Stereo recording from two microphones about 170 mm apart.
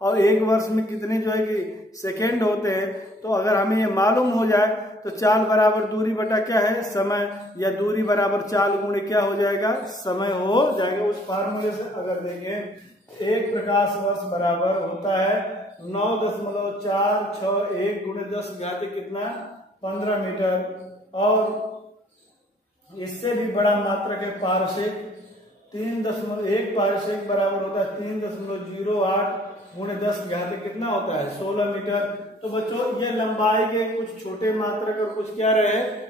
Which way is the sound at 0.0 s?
20° left (ahead or behind).